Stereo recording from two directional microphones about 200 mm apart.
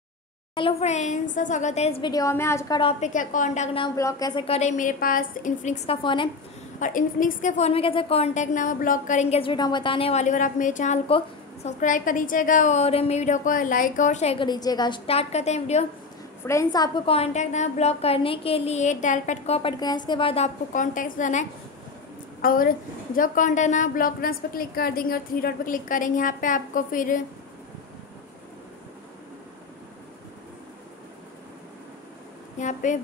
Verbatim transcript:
Hello friends, तो स्वागत है इस वीडियो में। आज का टॉपिक है कॉन्टैक्ट नंबर ब्लॉक कैसे करें। मेरे पास इन्फिनिक्स का फ़ोन है और इन्फिनिक्स के फ़ोन में कैसे कॉन्टैक्ट नंबर ब्लॉक करेंगे इस वीडियो में बताने वाली। और आप मेरे चैनल को सब्सक्राइब कर दीजिएगा और मेरी वीडियो को लाइक और शेयर कर दीजिएगा। स्टार्ट करते हैं वीडियो। फ्रेंड्स, आपको कॉन्टैक्ट नंबर ब्लॉक करने के लिए डायल पैड को ओपन करना है। इसके बाद आपको कॉन्टैक्ट जाना है और जो कॉन्टैक्ट नंबर ब्लॉक करना है उस पर क्लिक कर देंगे और थ्री डॉट पर क्लिक करेंगे। यहाँ पे आपको फिर यहाँ पे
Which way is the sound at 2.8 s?
35° left (ahead or behind).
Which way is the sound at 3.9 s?
15° left (ahead or behind).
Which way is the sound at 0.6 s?
30° left (ahead or behind).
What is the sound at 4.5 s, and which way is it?
A woman's voice, 35° left (ahead or behind).